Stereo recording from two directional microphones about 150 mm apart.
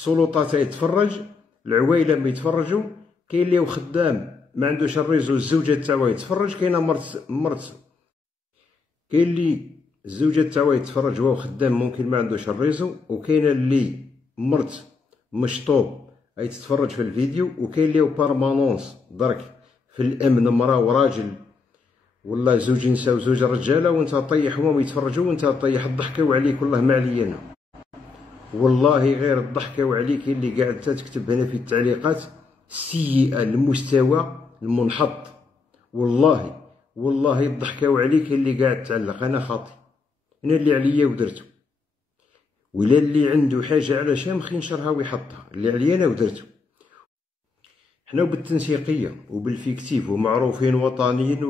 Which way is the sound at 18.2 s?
5° right (ahead or behind).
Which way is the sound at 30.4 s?
10° right (ahead or behind).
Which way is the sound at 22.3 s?
10° right (ahead or behind).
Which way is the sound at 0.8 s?
10° right (ahead or behind).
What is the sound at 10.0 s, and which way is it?
A man's voice, 10° right (ahead or behind).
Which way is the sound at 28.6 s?
Centre (ahead or behind).